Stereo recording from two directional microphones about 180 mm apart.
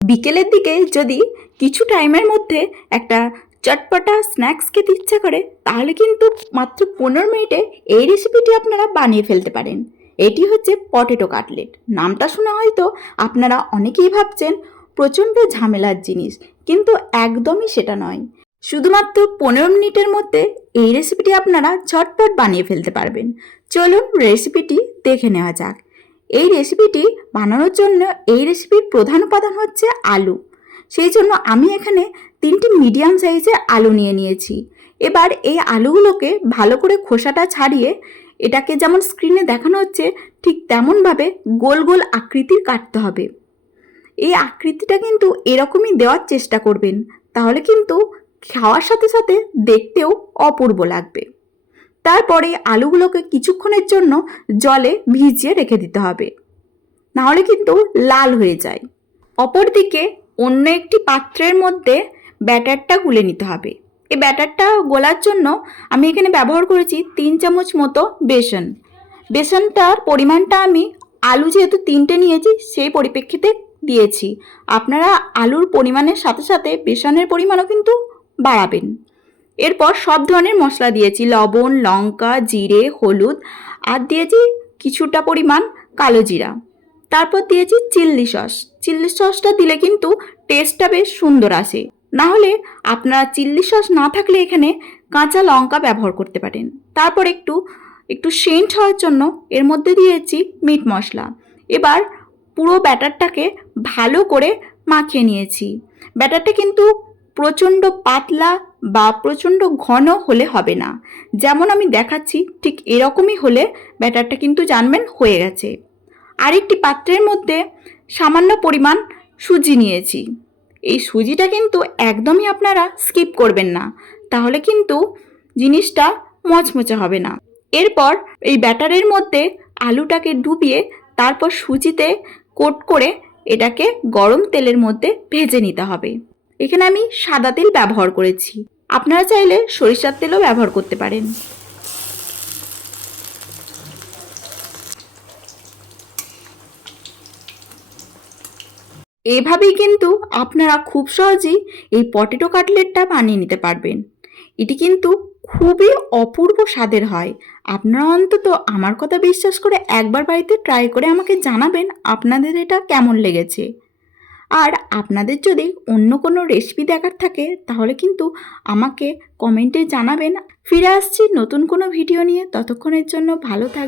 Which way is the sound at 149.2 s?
15° left (ahead or behind).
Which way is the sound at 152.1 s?
15° left (ahead or behind).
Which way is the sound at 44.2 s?
15° left (ahead or behind).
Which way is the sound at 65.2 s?
10° left (ahead or behind).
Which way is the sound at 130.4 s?
10° left (ahead or behind).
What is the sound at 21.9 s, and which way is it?
Speech, 25° left (ahead or behind).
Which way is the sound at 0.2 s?
20° left (ahead or behind).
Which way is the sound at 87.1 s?
10° left (ahead or behind).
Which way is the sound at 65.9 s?
10° left (ahead or behind).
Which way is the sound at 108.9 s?
15° left (ahead or behind).